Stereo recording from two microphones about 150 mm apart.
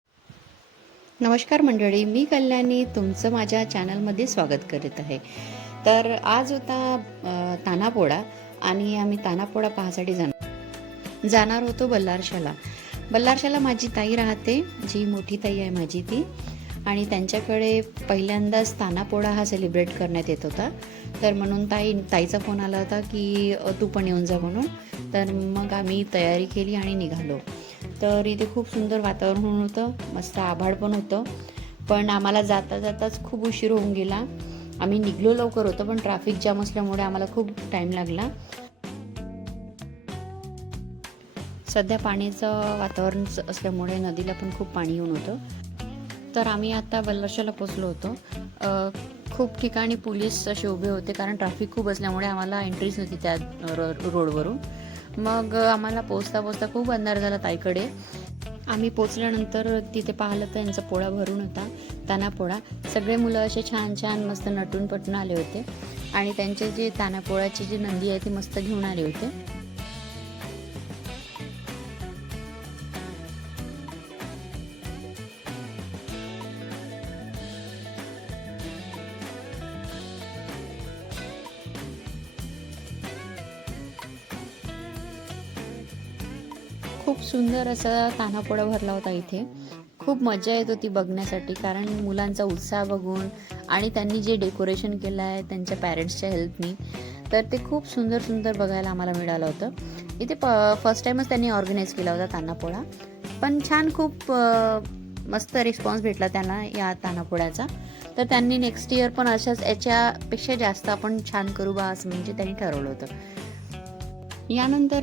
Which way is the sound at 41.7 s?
45° right (ahead or behind).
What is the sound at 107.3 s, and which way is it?
A woman's voice, 35° right (ahead or behind).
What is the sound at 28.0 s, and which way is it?
Speech, 40° right (ahead or behind).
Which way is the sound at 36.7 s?
30° right (ahead or behind).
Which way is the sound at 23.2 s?
60° right (ahead or behind).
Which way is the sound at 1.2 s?
55° right (ahead or behind).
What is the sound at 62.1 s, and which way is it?
A woman's voice, 40° right (ahead or behind).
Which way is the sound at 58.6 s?
55° right (ahead or behind).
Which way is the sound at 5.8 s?
40° right (ahead or behind).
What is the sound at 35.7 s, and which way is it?
Speech, 45° right (ahead or behind).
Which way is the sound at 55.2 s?
25° right (ahead or behind).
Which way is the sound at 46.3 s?
40° right (ahead or behind).